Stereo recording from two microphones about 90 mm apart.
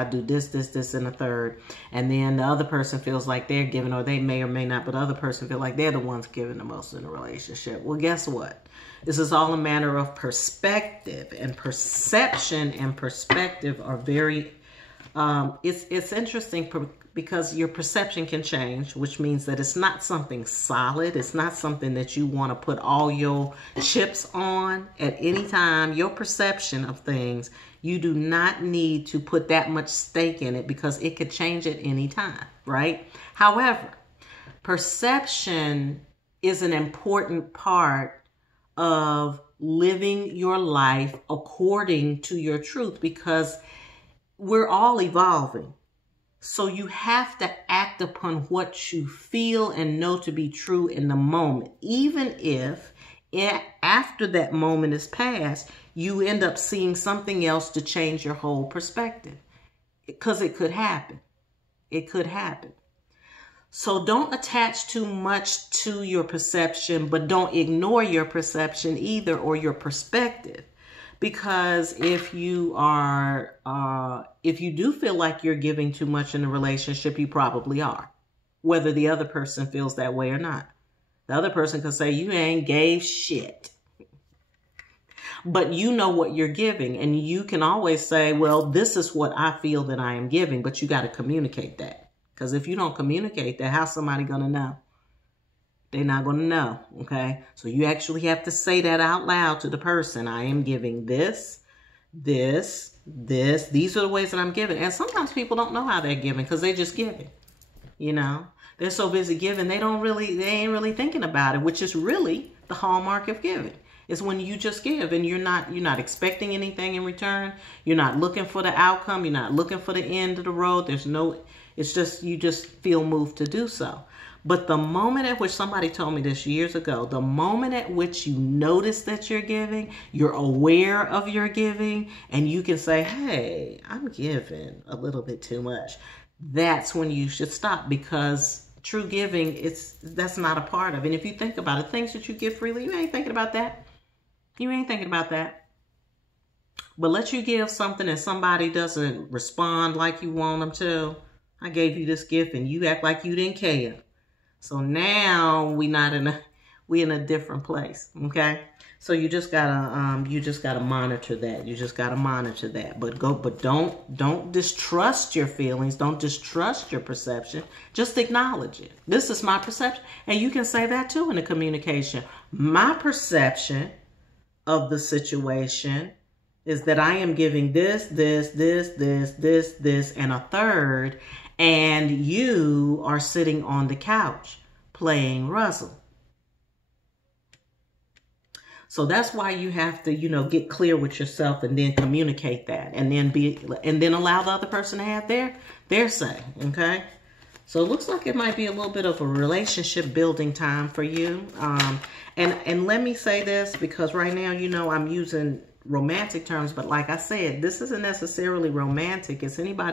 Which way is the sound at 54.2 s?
Centre (ahead or behind).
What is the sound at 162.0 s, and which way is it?
Speech, 10° right (ahead or behind).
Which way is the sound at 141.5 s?
10° right (ahead or behind).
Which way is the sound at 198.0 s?
5° left (ahead or behind).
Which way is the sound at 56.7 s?
20° right (ahead or behind).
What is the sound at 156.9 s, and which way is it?
Speech, 15° right (ahead or behind).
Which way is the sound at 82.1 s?
15° right (ahead or behind).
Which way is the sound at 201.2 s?
5° right (ahead or behind).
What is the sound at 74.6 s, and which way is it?
Speech, 15° right (ahead or behind).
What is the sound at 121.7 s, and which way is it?
Speech, 20° right (ahead or behind).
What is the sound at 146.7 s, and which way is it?
Speech, centre (ahead or behind).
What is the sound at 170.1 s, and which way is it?
Speech, 20° right (ahead or behind).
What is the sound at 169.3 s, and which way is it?
A woman's voice, centre (ahead or behind).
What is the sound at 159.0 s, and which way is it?
Speech, centre (ahead or behind).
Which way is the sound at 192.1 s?
10° right (ahead or behind).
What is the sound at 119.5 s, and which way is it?
Speech, 15° right (ahead or behind).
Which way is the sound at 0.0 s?
20° right (ahead or behind).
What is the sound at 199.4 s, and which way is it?
Speech, centre (ahead or behind).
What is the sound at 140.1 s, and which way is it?
Speech, 25° right (ahead or behind).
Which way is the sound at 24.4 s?
5° left (ahead or behind).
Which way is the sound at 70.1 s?
5° right (ahead or behind).